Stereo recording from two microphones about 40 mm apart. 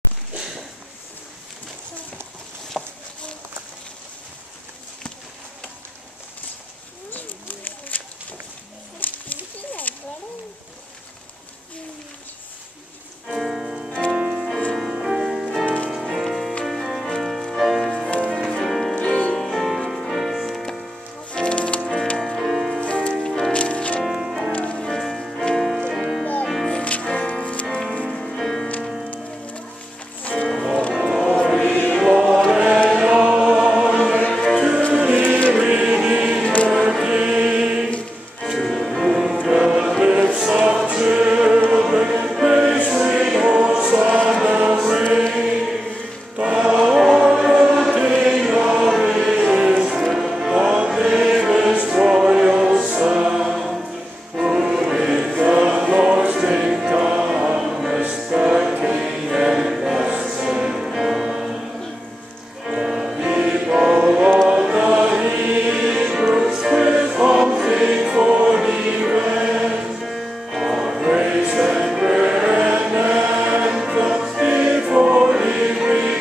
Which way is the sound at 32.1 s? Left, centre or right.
Centre.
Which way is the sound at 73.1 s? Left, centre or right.
Right.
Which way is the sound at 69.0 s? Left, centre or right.
Centre.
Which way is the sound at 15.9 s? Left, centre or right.
Centre.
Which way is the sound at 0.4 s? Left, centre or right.
Centre.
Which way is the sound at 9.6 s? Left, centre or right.
Left.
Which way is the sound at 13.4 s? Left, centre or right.
Centre.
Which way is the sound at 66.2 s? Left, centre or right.
Centre.